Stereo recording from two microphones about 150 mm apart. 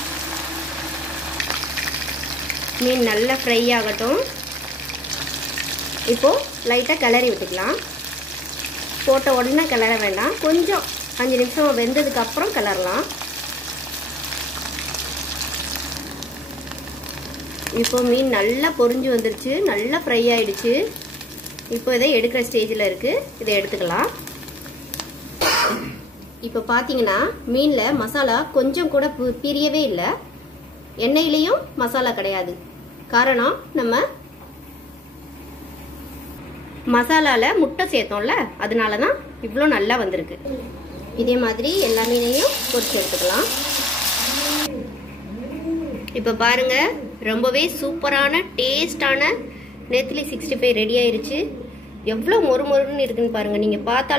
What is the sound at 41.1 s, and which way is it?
A woman's voice, 30° left (ahead or behind).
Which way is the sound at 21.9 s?
15° left (ahead or behind).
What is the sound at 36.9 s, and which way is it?
A woman's voice, 10° left (ahead or behind).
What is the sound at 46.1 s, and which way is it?
A woman's voice, 5° left (ahead or behind).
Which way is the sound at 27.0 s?
30° left (ahead or behind).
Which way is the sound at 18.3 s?
15° left (ahead or behind).